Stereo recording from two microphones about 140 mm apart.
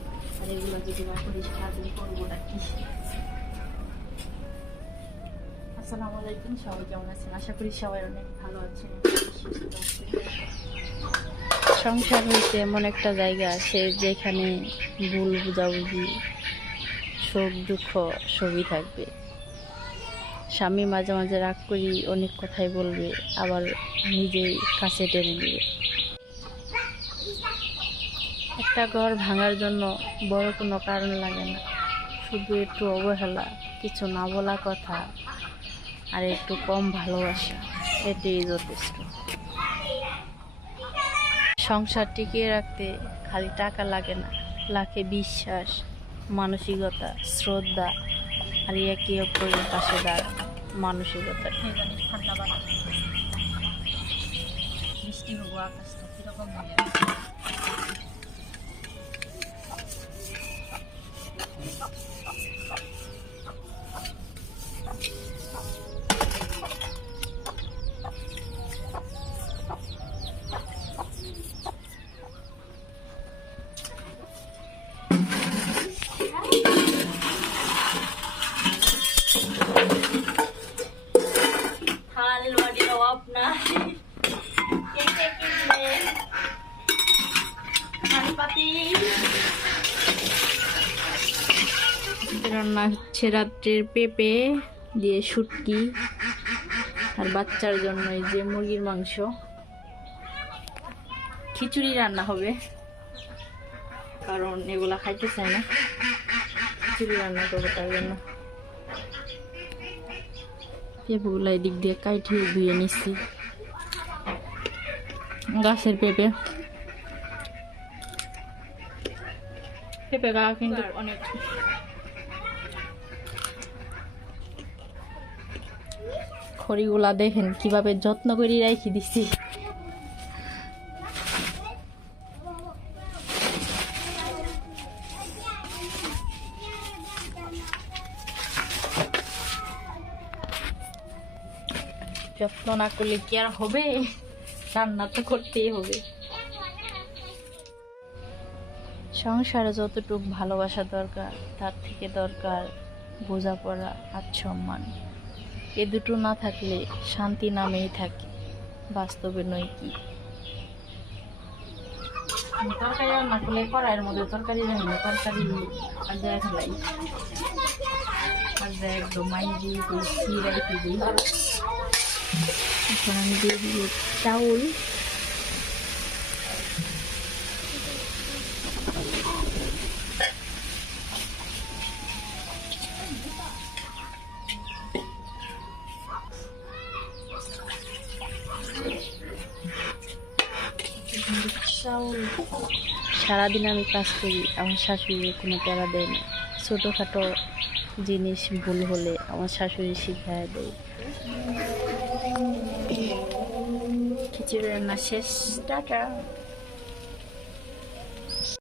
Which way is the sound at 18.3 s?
25° right (ahead or behind).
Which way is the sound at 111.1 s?
35° right (ahead or behind).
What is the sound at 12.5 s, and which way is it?
Speech, 15° right (ahead or behind).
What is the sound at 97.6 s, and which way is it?
Speech, centre (ahead or behind).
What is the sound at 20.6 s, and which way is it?
Speech, 25° right (ahead or behind).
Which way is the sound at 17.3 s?
10° right (ahead or behind).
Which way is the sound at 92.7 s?
5° left (ahead or behind).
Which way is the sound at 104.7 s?
5° right (ahead or behind).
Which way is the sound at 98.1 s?
15° left (ahead or behind).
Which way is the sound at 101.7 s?
30° right (ahead or behind).